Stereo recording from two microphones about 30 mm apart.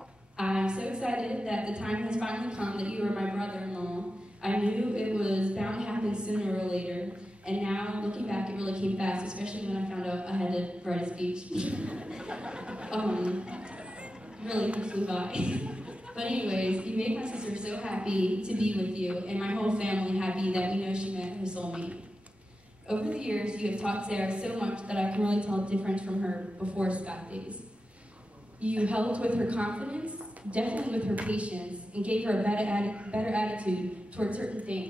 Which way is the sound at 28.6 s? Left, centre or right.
Right.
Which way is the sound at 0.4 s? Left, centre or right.
Right.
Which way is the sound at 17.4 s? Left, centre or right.
Right.